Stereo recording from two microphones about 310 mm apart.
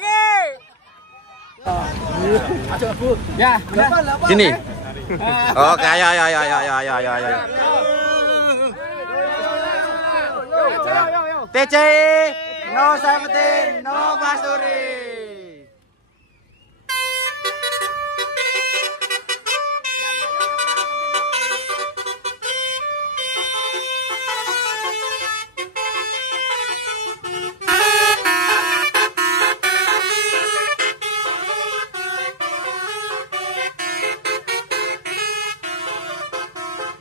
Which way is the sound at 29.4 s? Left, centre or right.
Right.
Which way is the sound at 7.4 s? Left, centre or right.
Right.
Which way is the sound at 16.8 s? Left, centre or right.
Centre.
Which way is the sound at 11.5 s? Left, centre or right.
Centre.